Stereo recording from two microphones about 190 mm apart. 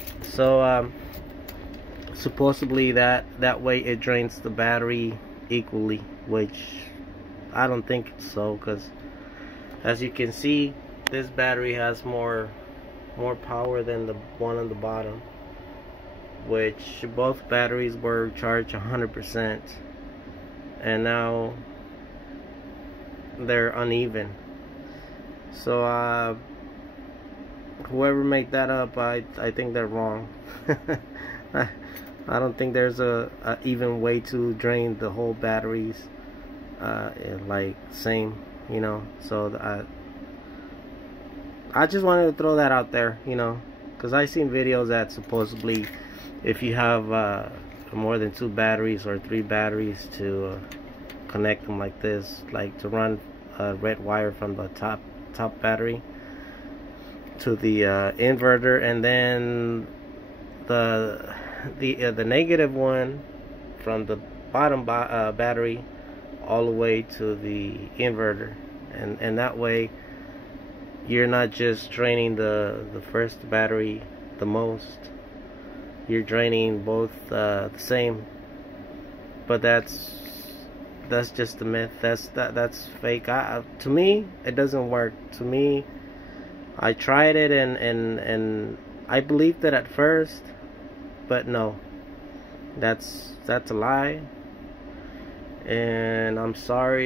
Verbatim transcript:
So um, supposedly that that way it drains the battery equally, which I don't think so, because as you can see, this battery has more more power than the one on the bottom, which both batteries were charged one hundred percent, and now they're uneven. So uh, whoever made that up, I I think they're wrong. I, I don't think there's a, a even way to drain the whole batteries uh, like same, you know. So I I just wanted to throw that out there, you know, because I've seen videos that supposedly if you have uh, more than two batteries or three batteries to uh, connect them like this, like to run a red wire from the top top battery to the uh, inverter, and then the the uh, the negative one from the bottom ba uh, battery all the way to the inverter, and and that way you're not just draining the the first battery the most, you're draining both uh, the same. But that's that's just a myth. That's that that's fake. I, to me, it doesn't work. To me, I tried it and and and I believed it at first, but no, that's that's a lie. And I'm sorry.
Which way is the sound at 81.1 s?
15° left (ahead or behind).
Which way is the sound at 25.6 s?
20° left (ahead or behind).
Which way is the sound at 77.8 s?
15° left (ahead or behind).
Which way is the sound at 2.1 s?
25° left (ahead or behind).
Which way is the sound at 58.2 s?
15° left (ahead or behind).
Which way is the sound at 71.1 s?
15° left (ahead or behind).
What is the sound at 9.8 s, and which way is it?
Speech, 10° left (ahead or behind).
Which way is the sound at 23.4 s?
10° left (ahead or behind).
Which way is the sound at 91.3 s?
15° left (ahead or behind).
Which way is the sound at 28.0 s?
20° left (ahead or behind).